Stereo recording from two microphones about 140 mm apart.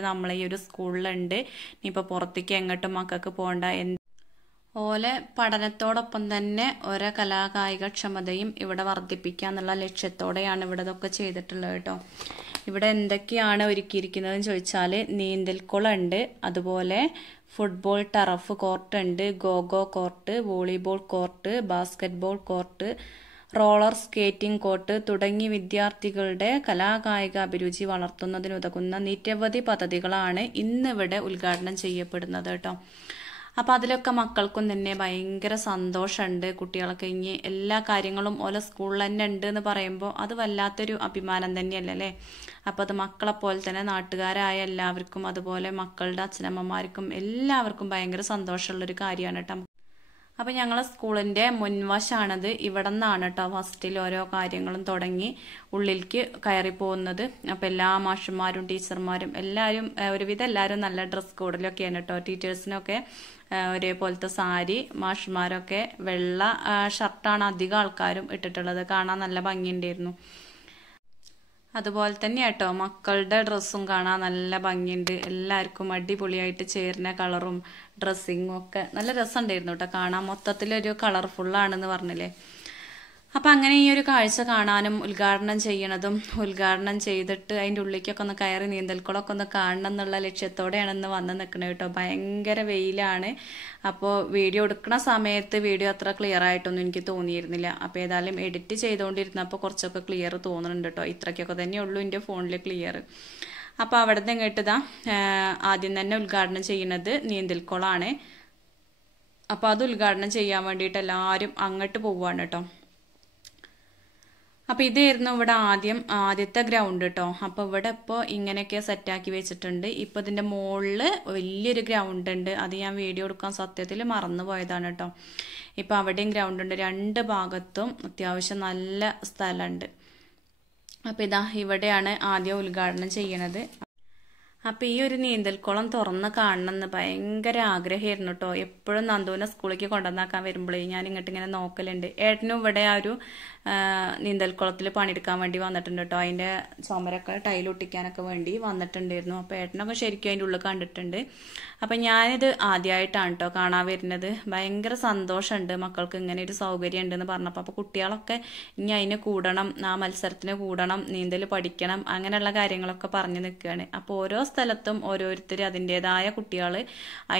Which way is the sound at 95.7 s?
10° right (ahead or behind).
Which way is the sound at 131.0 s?
5° right (ahead or behind).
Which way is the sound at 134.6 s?
15° right (ahead or behind).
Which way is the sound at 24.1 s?
5° right (ahead or behind).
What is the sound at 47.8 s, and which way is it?
A woman's voice, centre (ahead or behind).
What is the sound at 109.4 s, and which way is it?
A woman's voice, 10° right (ahead or behind).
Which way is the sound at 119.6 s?
5° right (ahead or behind).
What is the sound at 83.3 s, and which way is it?
A woman's voice, 5° right (ahead or behind).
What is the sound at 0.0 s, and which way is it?
Speech, centre (ahead or behind).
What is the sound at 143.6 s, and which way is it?
A woman's voice, 10° right (ahead or behind).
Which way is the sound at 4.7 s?
10° right (ahead or behind).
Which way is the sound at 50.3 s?
15° right (ahead or behind).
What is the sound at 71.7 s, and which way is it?
A woman's voice, 15° right (ahead or behind).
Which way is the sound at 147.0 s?
35° right (ahead or behind).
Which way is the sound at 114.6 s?
10° right (ahead or behind).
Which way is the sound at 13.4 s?
Centre (ahead or behind).